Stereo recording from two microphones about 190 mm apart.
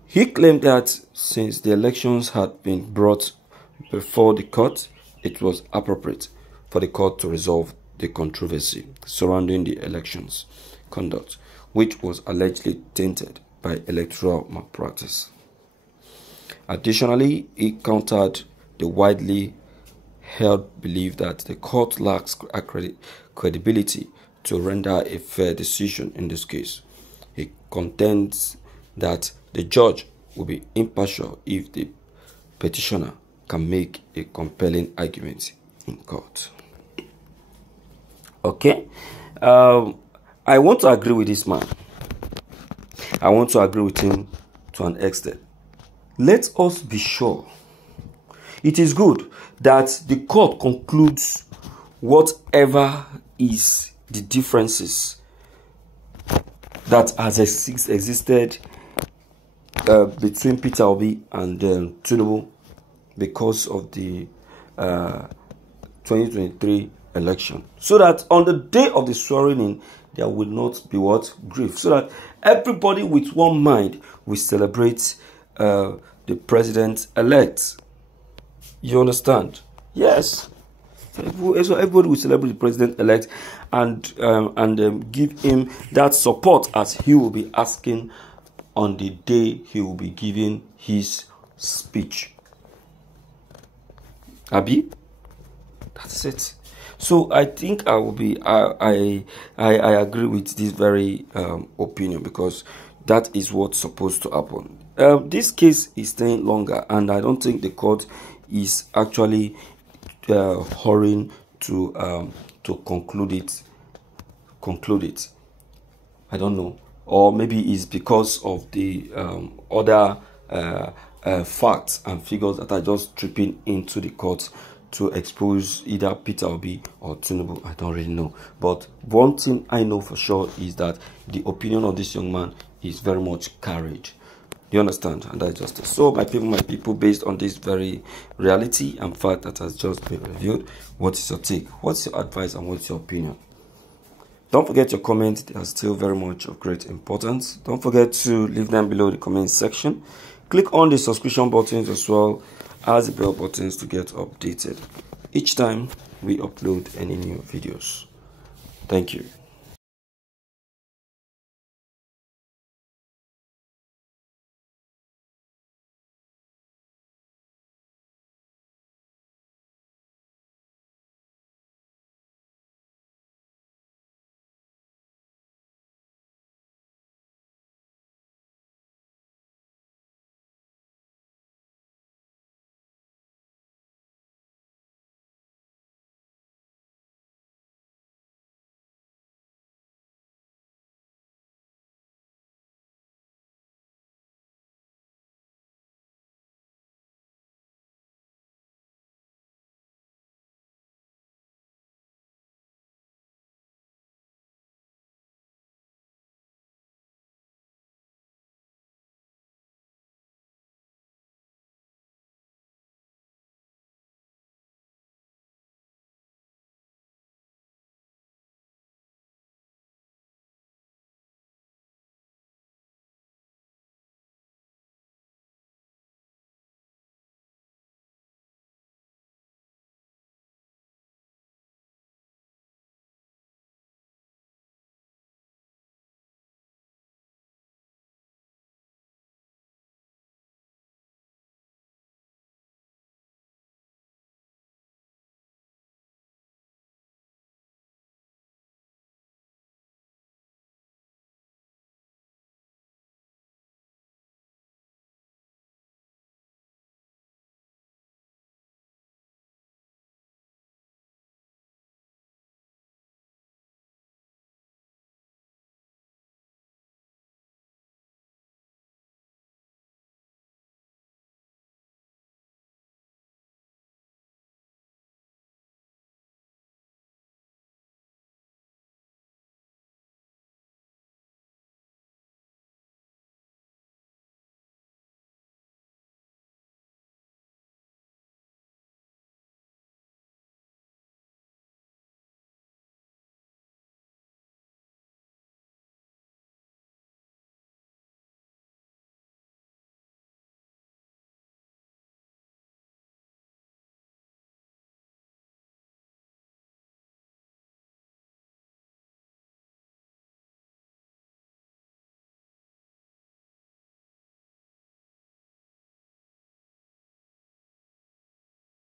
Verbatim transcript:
He claimed that since the elections had been brought before the court, it was appropriate for the court to resolve the controversy surrounding the elections conduct, which was allegedly tainted by electoral malpractice. Additionally, he countered the widely held belief that the court lacks credibility to render a fair decision in this case. He contends that the judge will be impartial if the petitioner can make a compelling argument in court. Okay, um, I want to agree with this man. I want to agree with him to an extent. Let us be sure. It is good that the court concludes whatever is the differences that has exist existed uh, between Peter Obi and um, Tinubu because of the uh, twenty twenty-three election, so that on the day of the swearing in there will not be what grief, so that everybody with one mind will celebrate uh, the president-elect. You understand? Yes. So everybody will celebrate the president-elect and um, and um, give him that support as he will be asking on the day he will be giving his speech. Abi, that's it. So I think I will be I I I, I agree with this very um, opinion, because that is what's supposed to happen. Um, this case is staying longer, and I don't think the court is actually uh, hurrying to um, to conclude it. Conclude it. I don't know, or maybe it's because of the um, other uh, uh, facts and figures that are just tripping into the court to expose either Peter Obi or Tinubu. I don't really know, but one thing I know for sure is that the opinion of this young man is very much carried. You understand? And that's just it. So my people, my people, based on this very reality and fact that has just been reviewed, what is your take? What's your advice and what's your opinion? Don't forget your comments. They are still very much of great importance. Don't forget to leave them below the comment section. Click on the subscription buttons as well as the bell buttons to get updated each time we upload any new videos. Thank you.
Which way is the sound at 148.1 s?
5° right (ahead or behind).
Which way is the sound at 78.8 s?
Centre (ahead or behind).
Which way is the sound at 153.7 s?
15° right (ahead or behind).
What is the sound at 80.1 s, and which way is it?
Speech, 30° right (ahead or behind).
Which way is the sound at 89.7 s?
10° left (ahead or behind).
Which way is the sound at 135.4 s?
10° right (ahead or behind).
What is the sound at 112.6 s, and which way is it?
Speech, 5° left (ahead or behind).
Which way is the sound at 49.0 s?
Centre (ahead or behind).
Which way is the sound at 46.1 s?
15° right (ahead or behind).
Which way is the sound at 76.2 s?
Centre (ahead or behind).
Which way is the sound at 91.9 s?
10° right (ahead or behind).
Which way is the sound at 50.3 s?
20° right (ahead or behind).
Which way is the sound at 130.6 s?
Centre (ahead or behind).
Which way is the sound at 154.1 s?
Centre (ahead or behind).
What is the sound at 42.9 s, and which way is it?
Speech, centre (ahead or behind).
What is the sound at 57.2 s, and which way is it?
Speech, 10° right (ahead or behind).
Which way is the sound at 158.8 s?
Centre (ahead or behind).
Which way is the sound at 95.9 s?
Centre (ahead or behind).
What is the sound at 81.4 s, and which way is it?
Speech, 5° right (ahead or behind).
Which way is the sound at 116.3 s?
10° left (ahead or behind).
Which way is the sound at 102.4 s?
5° right (ahead or behind).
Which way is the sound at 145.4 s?
20° left (ahead or behind).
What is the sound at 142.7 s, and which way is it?
Speech, 20° left (ahead or behind).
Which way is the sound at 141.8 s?
20° left (ahead or behind).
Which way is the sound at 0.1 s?
10° right (ahead or behind).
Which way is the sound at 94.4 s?
5° left (ahead or behind).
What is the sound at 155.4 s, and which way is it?
Speech, 15° right (ahead or behind).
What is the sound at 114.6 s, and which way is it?
Speech, 5° left (ahead or behind).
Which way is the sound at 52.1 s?
Centre (ahead or behind).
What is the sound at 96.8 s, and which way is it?
Speech, centre (ahead or behind).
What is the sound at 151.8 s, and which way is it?
Speech, 5° right (ahead or behind).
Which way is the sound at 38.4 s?
10° right (ahead or behind).